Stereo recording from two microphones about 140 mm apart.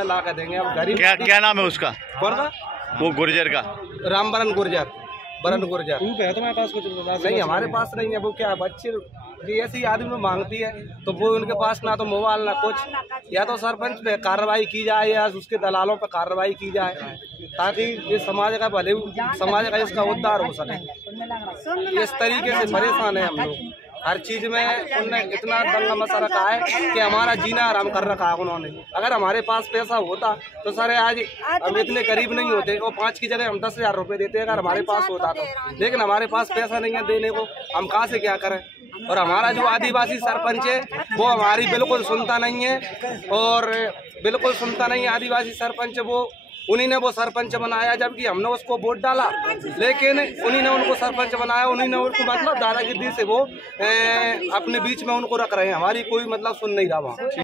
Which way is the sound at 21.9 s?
10° left (ahead or behind).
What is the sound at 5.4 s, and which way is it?
Speech, 10° left (ahead or behind).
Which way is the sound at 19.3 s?
10° left (ahead or behind).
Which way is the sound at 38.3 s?
10° left (ahead or behind).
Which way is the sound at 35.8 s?
10° left (ahead or behind).